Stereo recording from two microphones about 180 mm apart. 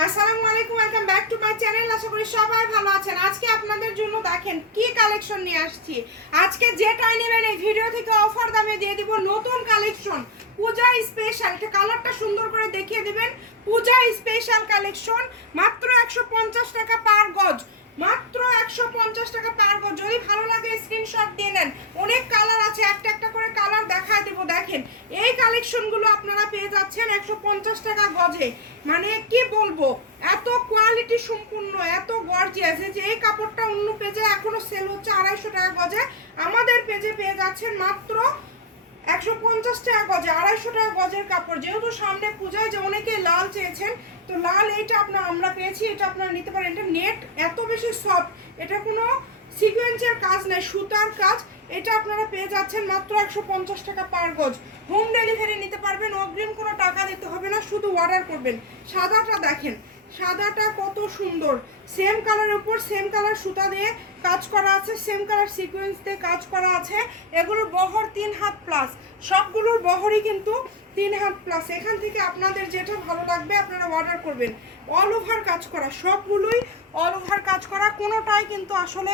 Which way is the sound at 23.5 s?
60° right (ahead or behind).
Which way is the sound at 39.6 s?
50° right (ahead or behind).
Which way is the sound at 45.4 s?
60° right (ahead or behind).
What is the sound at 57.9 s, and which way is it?
A woman's voice, 60° right (ahead or behind).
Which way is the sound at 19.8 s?
60° right (ahead or behind).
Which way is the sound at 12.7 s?
55° right (ahead or behind).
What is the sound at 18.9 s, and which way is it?
A woman's voice, 60° right (ahead or behind).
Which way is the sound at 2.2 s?
25° right (ahead or behind).